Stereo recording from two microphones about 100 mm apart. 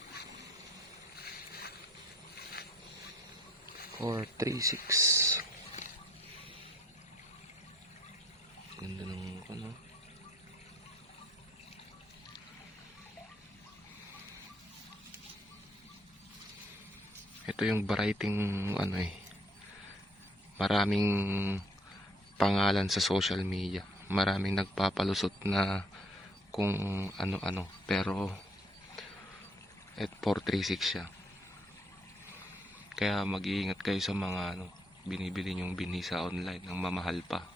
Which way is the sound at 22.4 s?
Centre (ahead or behind).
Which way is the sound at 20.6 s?
Centre (ahead or behind).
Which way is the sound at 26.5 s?
25° right (ahead or behind).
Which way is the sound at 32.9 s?
Centre (ahead or behind).